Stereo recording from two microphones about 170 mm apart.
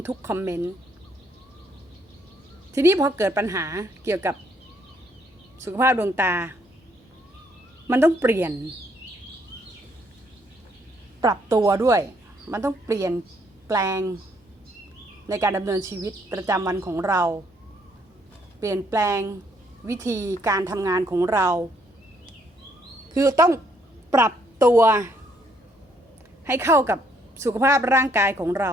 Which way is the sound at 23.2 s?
20° right (ahead or behind).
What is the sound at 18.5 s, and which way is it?
A woman's voice, 15° right (ahead or behind).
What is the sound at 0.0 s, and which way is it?
Speech, 15° right (ahead or behind).